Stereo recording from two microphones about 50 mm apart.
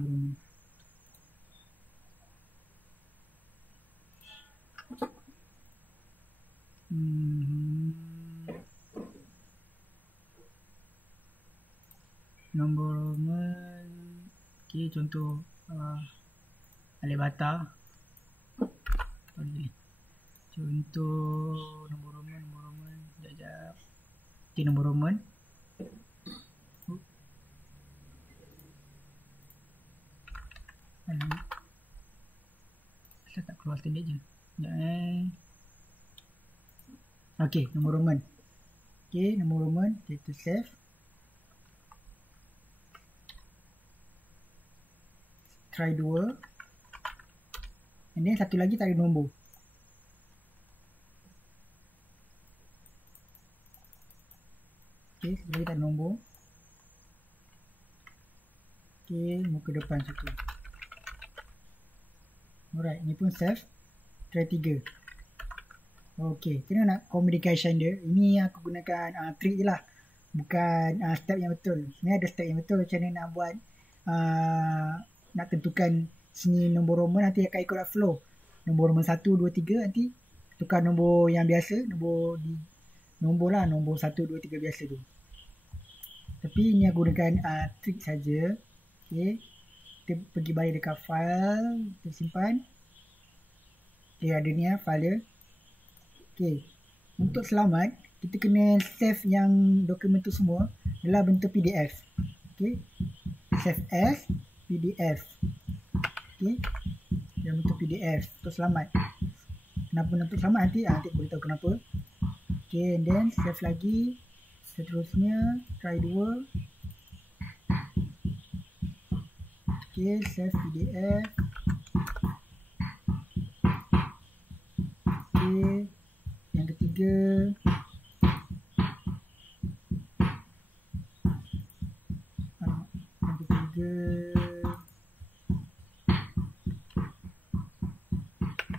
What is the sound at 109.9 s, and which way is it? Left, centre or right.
Speech, centre.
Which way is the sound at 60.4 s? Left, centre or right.
Centre.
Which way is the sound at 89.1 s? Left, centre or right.
Left.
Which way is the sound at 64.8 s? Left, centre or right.
Left.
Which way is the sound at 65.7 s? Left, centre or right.
Right.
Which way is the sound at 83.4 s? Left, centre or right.
Centre.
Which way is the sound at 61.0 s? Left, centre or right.
Centre.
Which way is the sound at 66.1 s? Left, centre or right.
Right.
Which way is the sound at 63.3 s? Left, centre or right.
Centre.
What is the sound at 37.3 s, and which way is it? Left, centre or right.
Speech, centre.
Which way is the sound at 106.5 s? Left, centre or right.
Centre.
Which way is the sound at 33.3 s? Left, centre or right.
Right.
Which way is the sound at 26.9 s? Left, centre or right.
Left.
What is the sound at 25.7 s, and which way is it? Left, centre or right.
Music, left.